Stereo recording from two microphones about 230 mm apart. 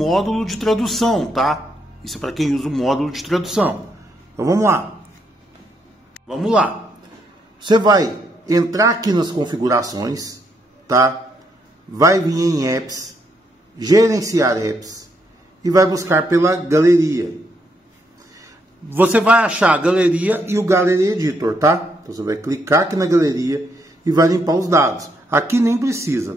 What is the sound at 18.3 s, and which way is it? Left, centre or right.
A man's voice, centre.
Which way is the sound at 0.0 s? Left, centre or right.
Centre.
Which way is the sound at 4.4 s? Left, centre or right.
Centre.